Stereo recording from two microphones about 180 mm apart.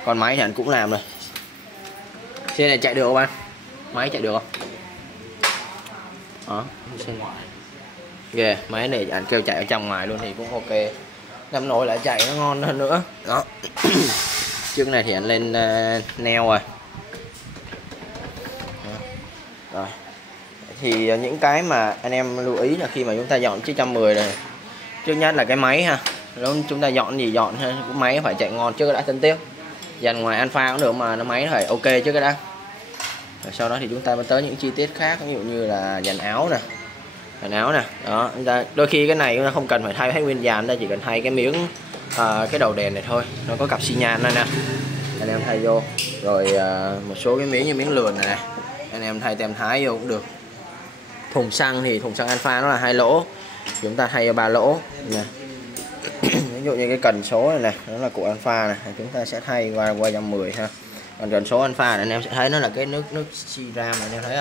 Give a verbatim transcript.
Còn máy thì anh cũng làm rồi. Xe này chạy được không anh? Máy chạy được không? Đó, xe này. Yeah, máy này anh kêu chạy ở trong ngoài luôn thì cũng ok. Năm nồi lại chạy nó ngon hơn nữa. Đó. Trước này thì anh lên uh, neo rồi. Đó. Rồi. Thì những cái mà anh em lưu ý là khi mà chúng ta dọn chiếc một trăm mười này, trước nhất là cái máy ha. Lúc chúng ta dọn gì dọn ha, cái máy phải chạy ngon trước đã tính tiếp. Dàn ngoài alpha cũng được mà nó máy nó phải ok trước cái đã. Rồi sau đó thì chúng ta mới tới những chi tiết khác, ví dụ như là dàn áo nè, dàn áo nè. Đó, chúng ta đôi khi cái này chúng ta không cần phải thay hết nguyên dàn, ta chỉ cần thay cái miếng uh, cái đầu đèn này thôi, nó có cặp xi nhan đây nè, anh em thay vô. Rồi uh, một số cái miếng như miếng lườn này, này anh em thay tem thái vô cũng được. Thùng xăng thì thùng xăng alpha nó là hai lỗ, chúng ta thay ba lỗ nè. Ví dụ như cái cần số này này, nó là của alpha này, chúng ta sẽ thay qua qua một trăm mười ha. Còn cần số alpha này anh em sẽ thấy nó là cái nước nước xi ram này, anh em thấy không?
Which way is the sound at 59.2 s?
20° left (ahead or behind).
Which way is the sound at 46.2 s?
30° right (ahead or behind).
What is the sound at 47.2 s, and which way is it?
Speech, 10° left (ahead or behind).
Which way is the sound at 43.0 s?
5° left (ahead or behind).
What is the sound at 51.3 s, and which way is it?
Speech, 20° left (ahead or behind).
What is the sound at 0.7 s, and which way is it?
Speech, 30° left (ahead or behind).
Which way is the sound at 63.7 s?
30° left (ahead or behind).